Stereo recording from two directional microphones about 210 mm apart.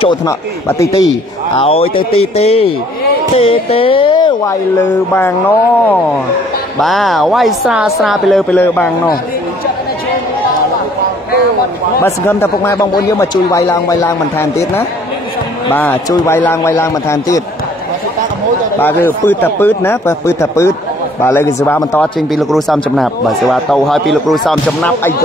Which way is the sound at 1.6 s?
25° left (ahead or behind).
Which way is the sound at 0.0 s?
20° left (ahead or behind).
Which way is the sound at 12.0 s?
10° left (ahead or behind).